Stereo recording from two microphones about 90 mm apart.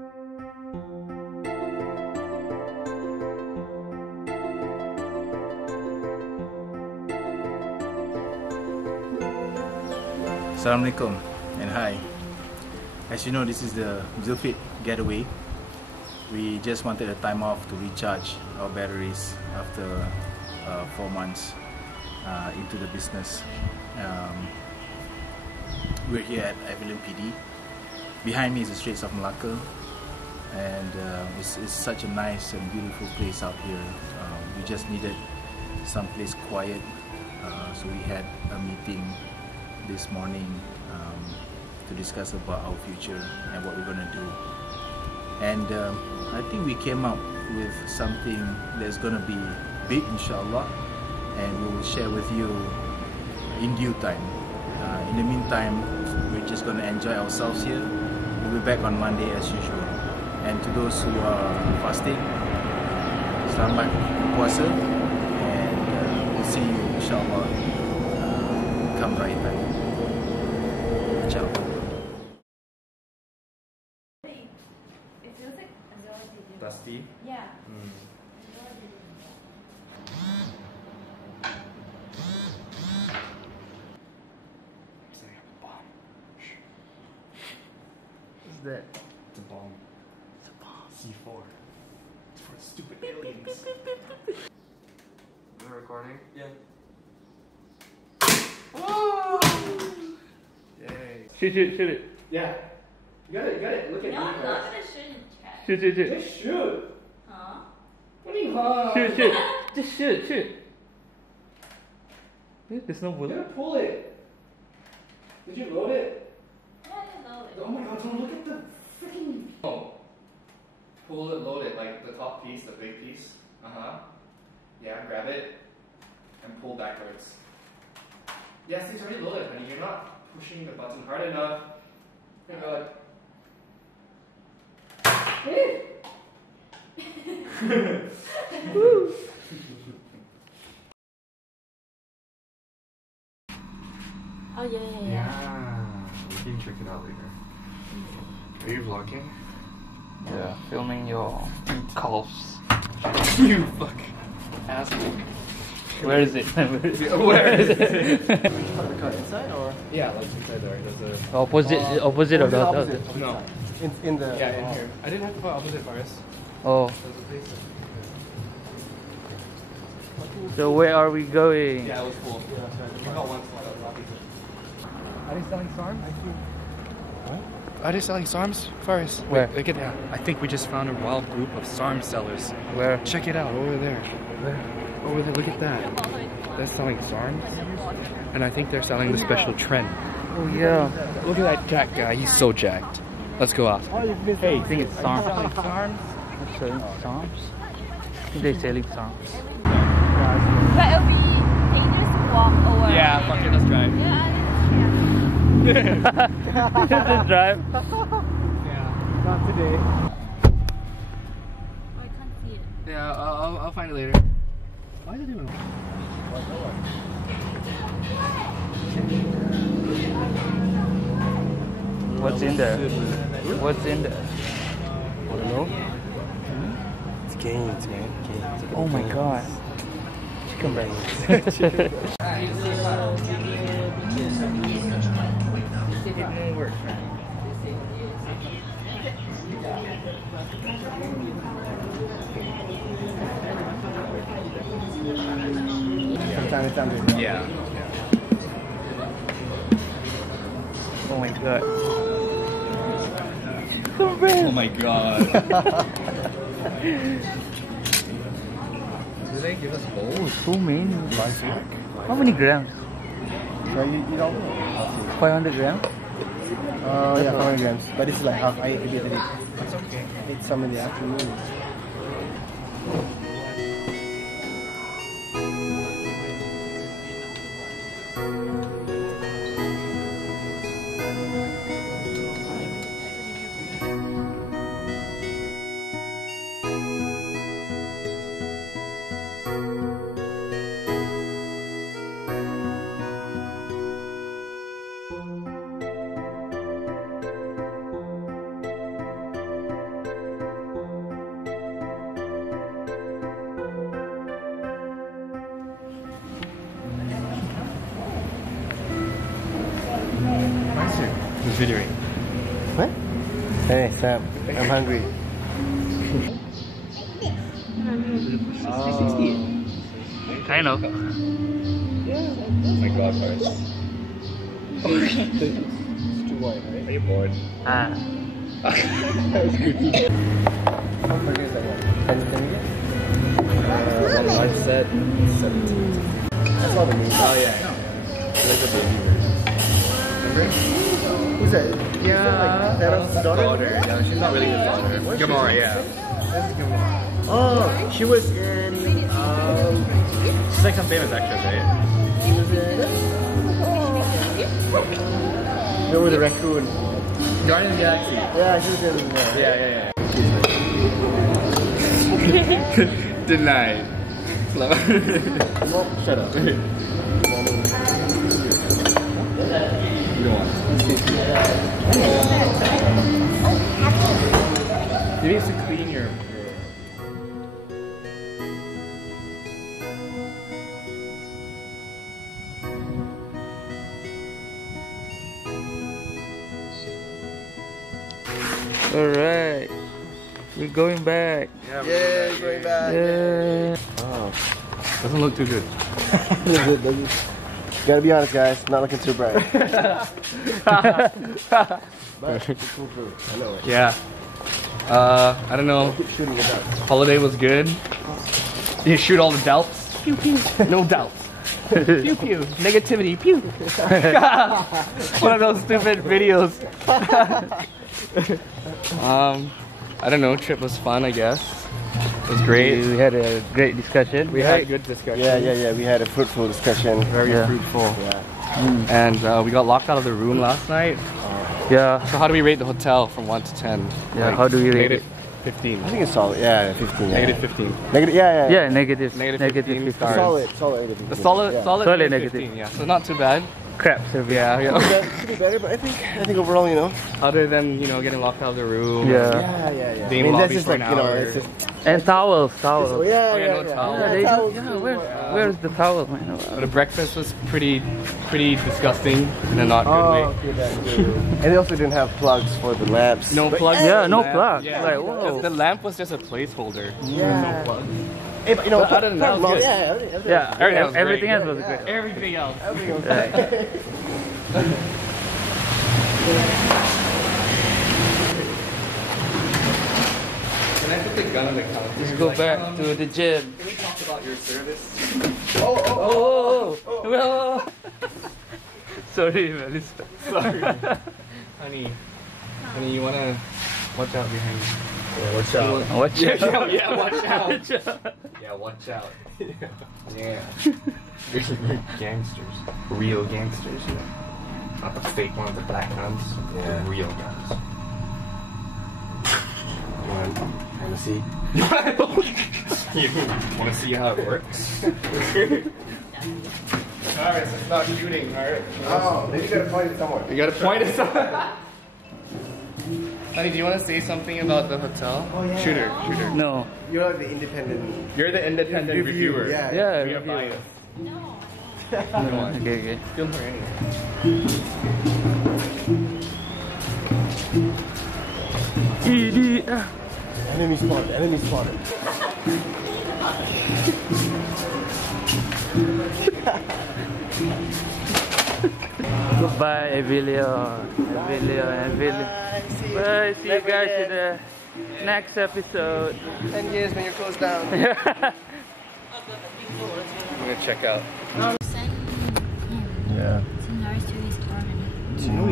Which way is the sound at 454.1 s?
25° right (ahead or behind).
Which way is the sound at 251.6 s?
20° right (ahead or behind).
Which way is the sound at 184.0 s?
20° right (ahead or behind).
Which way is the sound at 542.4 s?
20° right (ahead or behind).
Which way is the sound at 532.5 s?
25° right (ahead or behind).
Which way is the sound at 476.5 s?
20° right (ahead or behind).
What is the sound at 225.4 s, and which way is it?
Speech, 20° left (ahead or behind).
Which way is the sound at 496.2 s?
20° right (ahead or behind).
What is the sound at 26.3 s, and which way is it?
Speech, 15° right (ahead or behind).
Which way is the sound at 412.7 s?
15° right (ahead or behind).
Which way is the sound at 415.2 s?
20° left (ahead or behind).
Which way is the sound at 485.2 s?
20° left (ahead or behind).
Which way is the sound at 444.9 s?
55° right (ahead or behind).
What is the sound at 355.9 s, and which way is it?
Speech, 20° right (ahead or behind).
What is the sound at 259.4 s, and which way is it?
Speech, 20° left (ahead or behind).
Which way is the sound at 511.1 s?
20° right (ahead or behind).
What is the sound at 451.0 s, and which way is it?
Speech, 20° right (ahead or behind).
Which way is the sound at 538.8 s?
20° right (ahead or behind).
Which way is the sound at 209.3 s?
45° right (ahead or behind).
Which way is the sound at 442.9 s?
10° right (ahead or behind).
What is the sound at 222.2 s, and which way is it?
Speech, 10° right (ahead or behind).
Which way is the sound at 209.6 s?
25° right (ahead or behind).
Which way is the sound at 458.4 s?
20° left (ahead or behind).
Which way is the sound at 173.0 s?
20° right (ahead or behind).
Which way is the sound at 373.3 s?
20° left (ahead or behind).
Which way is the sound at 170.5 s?
20° right (ahead or behind).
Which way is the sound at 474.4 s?
20° right (ahead or behind).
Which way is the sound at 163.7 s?
20° right (ahead or behind).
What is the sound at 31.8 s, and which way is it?
Speech, 10° right (ahead or behind).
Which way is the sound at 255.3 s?
20° right (ahead or behind).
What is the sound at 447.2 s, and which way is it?
Speech, 30° left (ahead or behind).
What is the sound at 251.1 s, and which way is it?
Speech, 30° right (ahead or behind).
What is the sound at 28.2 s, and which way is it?
Speech, 10° right (ahead or behind).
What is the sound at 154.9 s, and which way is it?
Drawer open or close, 20° right (ahead or behind).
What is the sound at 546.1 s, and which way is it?
Speech, 20° right (ahead or behind).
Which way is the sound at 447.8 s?
20° left (ahead or behind).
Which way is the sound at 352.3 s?
20° left (ahead or behind).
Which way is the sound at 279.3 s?
Centre (ahead or behind).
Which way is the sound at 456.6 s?
20° left (ahead or behind).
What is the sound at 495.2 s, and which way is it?
Speech, 20° left (ahead or behind).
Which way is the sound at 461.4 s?
20° right (ahead or behind).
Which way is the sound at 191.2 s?
20° left (ahead or behind).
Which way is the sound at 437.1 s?
25° left (ahead or behind).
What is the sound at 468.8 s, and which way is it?
Speech, 25° left (ahead or behind).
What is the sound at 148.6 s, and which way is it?
Speech, 20° left (ahead or behind).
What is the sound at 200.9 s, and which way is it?
Speech, 20° right (ahead or behind).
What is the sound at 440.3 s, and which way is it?
Speech, 70° right (ahead or behind).